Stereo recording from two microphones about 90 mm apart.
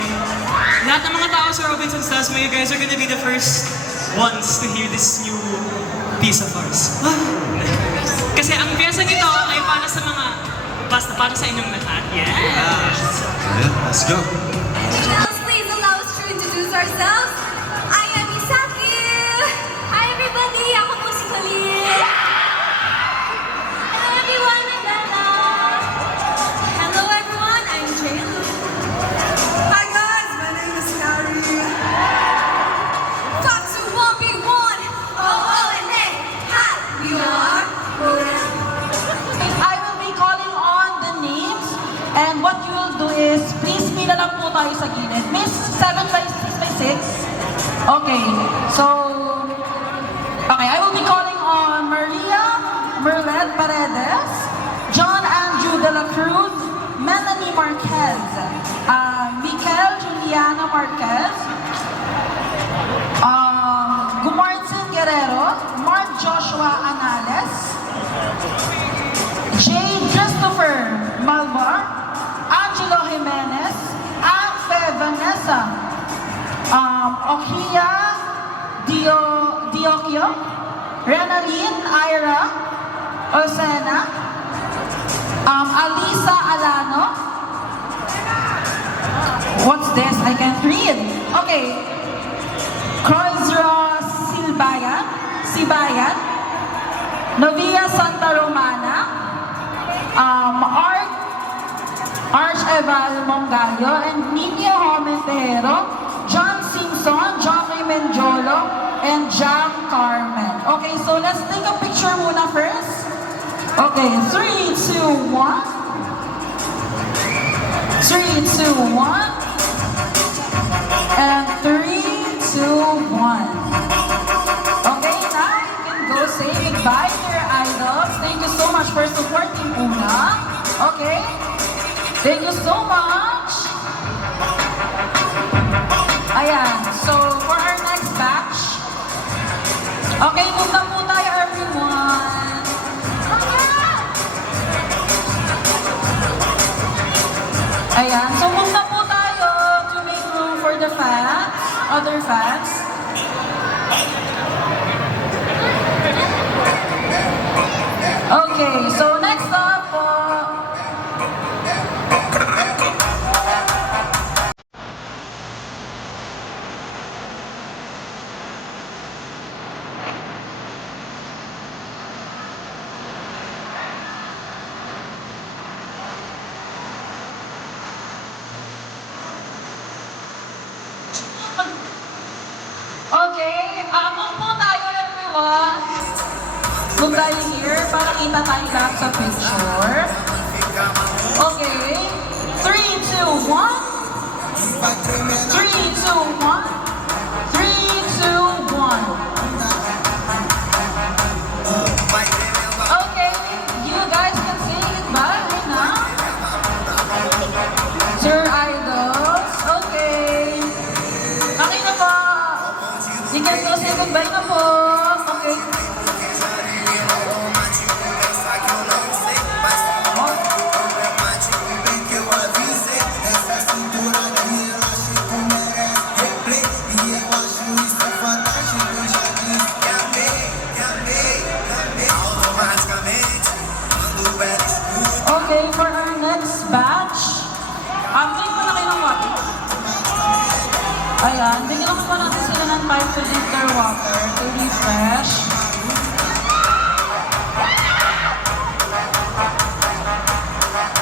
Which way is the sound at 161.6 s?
20° right (ahead or behind).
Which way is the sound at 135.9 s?
20° right (ahead or behind).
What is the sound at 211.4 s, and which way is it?
Music, 20° right (ahead or behind).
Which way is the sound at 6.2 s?
Centre (ahead or behind).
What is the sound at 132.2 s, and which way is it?
Speech, 20° right (ahead or behind).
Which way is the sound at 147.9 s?
20° right (ahead or behind).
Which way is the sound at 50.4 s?
20° right (ahead or behind).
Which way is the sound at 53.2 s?
20° right (ahead or behind).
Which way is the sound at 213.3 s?
20° right (ahead or behind).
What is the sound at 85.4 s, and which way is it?
A woman's voice, 20° right (ahead or behind).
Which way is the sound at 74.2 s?
20° right (ahead or behind).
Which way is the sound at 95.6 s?
20° right (ahead or behind).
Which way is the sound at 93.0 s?
20° right (ahead or behind).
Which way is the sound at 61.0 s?
20° right (ahead or behind).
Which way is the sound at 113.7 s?
20° right (ahead or behind).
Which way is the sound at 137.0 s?
20° right (ahead or behind).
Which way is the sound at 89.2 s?
20° right (ahead or behind).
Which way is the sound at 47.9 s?
20° right (ahead or behind).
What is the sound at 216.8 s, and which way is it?
Music, 20° right (ahead or behind).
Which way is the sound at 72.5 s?
20° right (ahead or behind).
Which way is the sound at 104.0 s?
20° right (ahead or behind).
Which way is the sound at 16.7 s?
20° right (ahead or behind).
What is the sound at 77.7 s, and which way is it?
Music, 20° right (ahead or behind).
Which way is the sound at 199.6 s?
20° right (ahead or behind).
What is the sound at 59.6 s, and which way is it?
Music, 20° right (ahead or behind).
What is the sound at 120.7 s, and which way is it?
Music, 20° right (ahead or behind).